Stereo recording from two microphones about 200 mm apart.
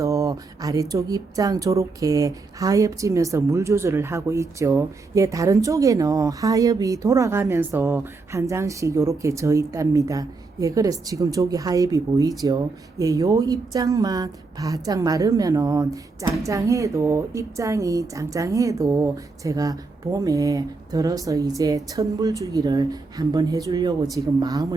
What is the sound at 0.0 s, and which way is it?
Speech, 15° right (ahead or behind).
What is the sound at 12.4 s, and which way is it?
A woman's voice, 15° right (ahead or behind).